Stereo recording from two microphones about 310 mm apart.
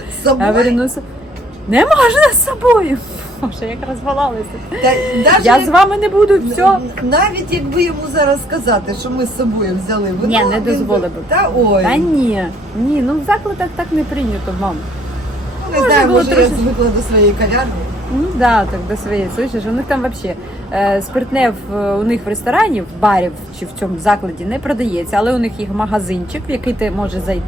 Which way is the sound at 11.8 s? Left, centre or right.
Centre.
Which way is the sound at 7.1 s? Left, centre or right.
Right.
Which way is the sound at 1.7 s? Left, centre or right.
Centre.